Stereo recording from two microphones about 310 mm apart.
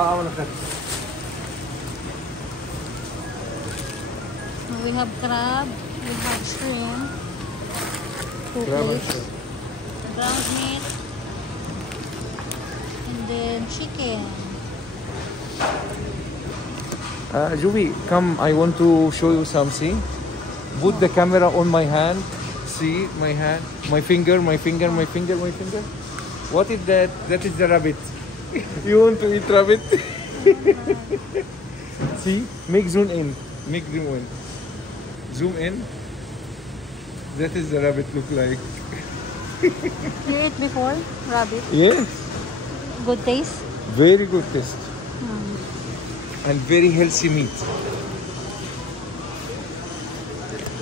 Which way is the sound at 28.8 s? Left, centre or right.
Centre.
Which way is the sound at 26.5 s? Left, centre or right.
Left.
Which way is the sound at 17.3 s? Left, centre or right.
Centre.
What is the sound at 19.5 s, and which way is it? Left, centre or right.
Speech, centre.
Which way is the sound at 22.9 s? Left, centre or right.
Left.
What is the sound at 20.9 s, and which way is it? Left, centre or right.
Speech, centre.